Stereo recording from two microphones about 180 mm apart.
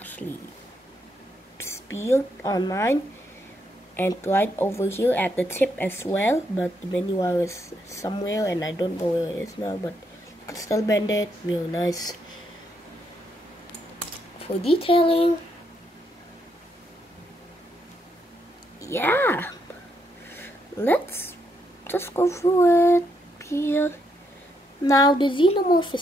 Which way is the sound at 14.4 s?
30° left (ahead or behind).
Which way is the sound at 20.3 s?
10° left (ahead or behind).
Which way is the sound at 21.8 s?
15° left (ahead or behind).